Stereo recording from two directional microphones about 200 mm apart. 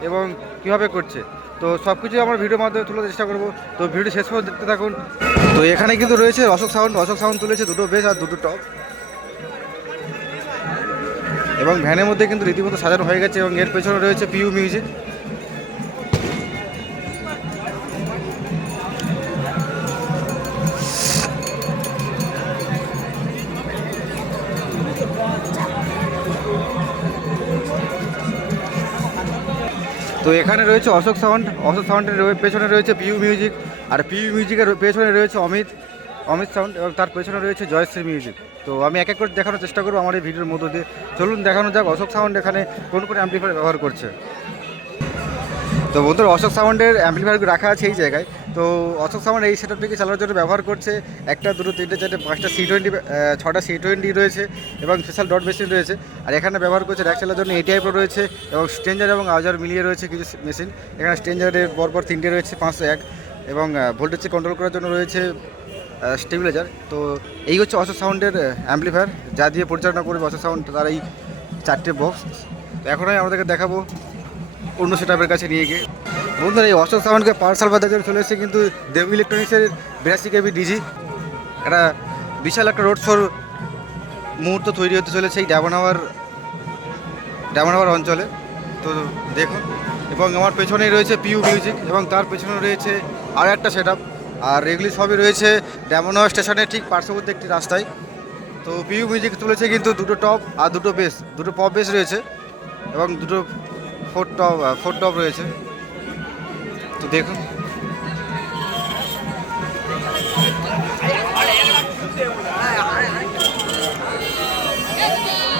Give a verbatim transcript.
এবং কীভাবে করছে। তো সব কিছু আমার ভিডিওর মাধ্যমে তোলার চেষ্টা করবো। তো ভিডিও শেষ পর্যন্ত দেখতে থাকুন। তো এখানে কিন্তু রয়েছে অশোক সাউন্ড। অশোক সাউন্ড তুলেছে দুটো বেস আর দুটো টপ, এবং ভ্যানের মধ্যে কিন্তু রীতিমতো সাজানো হয়ে গেছে। এবং এর পেছনে রয়েছে পিইউ মিউজিক। তো এখানে রয়েছে অশোক সাউন্ড। অশোক সাউন্ডের পেছনে রয়েছে পিইউ মিউজিক, আর পিইউ মিউজিকের পেছনে রয়েছে অমিত অমিত সাউন্ড, এবং তার পেছনে রয়েছে জয়শ্রী মিউজিক। তো আমি এক এক করে দেখানোর চেষ্টা করবো আমার এই ভিডিওর মধ্য দিয়ে। চলুন দেখানো যাক অশোক সাউন্ড এখানে কোন কোন অ্যাম্পলিফায়ার ব্যবহার করছে। তো বন্ধুরা, অশোক সাউন্ডের অ্যাম্পলিফায়ারগুলো রাখা আছে এই জায়গায়। তো অশোক সাউন্ড এই সেটআপটিকে চালানোর জন্য ব্যবহার করছে একটা, দুটো, তিনটে, চারটে, পাঁচটা সি টোয়েন্টি ছটা সি টোয়েন্টি রয়েছে এবং স্পেশাল ডট মেশিন রয়েছে। আর এখানে ব্যবহার করছে র্যাক চালানোর জন্য এটিআই প্রো রয়েছে, এবং স্ট্রেঞ্জার এবং আউজার মিলিয়ে রয়েছে কিছু মেশিন। এখানে স্ট্রেঞ্জারের পরপর তিনটে রয়েছে পাঁচশো এক, এবং ভোল্টেজকে কন্ট্রোল করার জন্য রয়েছে স্টেবিলাইজার। তো এই হচ্ছে অশোক সাউন্ডের অ্যাম্পলিফায়ার, যা দিয়ে পরিচালনা করবে অশোক সাউন্ড তার এই চারটে বক্স। তো এখন আমি আমাদেরকে দেখাবো অন্য সেটআপের কাছে নিয়ে গিয়ে। বন্ধুরা, এই অশোক সাউন্ডকে পার্সাল বাজার জন্য চলে এসেছে কিন্তু দেব ইলেকট্রনিক্সের বিরাশি কেবি ডিজি। একটা বিশাল একটা রোড শোর মুহূর্ত তৈরি হতে চলেছে এই ডায়মন্ড ডায়মন্ড অঞ্চলে। তো দেখুন, এবং আমার পেছনেই রয়েছে পিইউ মিউজিক, এবং তার পেছনে রয়েছে আর একটা সেটআপ। আর এগুলি সবই রয়েছে ডায়মন্ড স্টেশনের ঠিক পার্শ্ববর্তী একটি রাস্তায়। তো পিইউ মিউজিক তুলেছে কিন্তু দুটো টপ আর দুটো বেস, দুটো পপ বেস রয়েছে, এবং দুটো ফোর টপ ফোর টপ রয়েছে। তো দেখুন,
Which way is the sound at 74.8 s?
5° right (ahead or behind).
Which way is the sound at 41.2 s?
10° right (ahead or behind).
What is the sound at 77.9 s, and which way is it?
A man's voice, 25° right (ahead or behind).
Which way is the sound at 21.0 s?
Centre (ahead or behind).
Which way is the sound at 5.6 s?
15° right (ahead or behind).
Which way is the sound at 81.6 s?
5° right (ahead or behind).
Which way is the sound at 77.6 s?
Centre (ahead or behind).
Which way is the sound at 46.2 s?
10° right (ahead or behind).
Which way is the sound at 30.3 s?
20° right (ahead or behind).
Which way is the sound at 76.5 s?
20° right (ahead or behind).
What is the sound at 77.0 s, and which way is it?
Speech, centre (ahead or behind).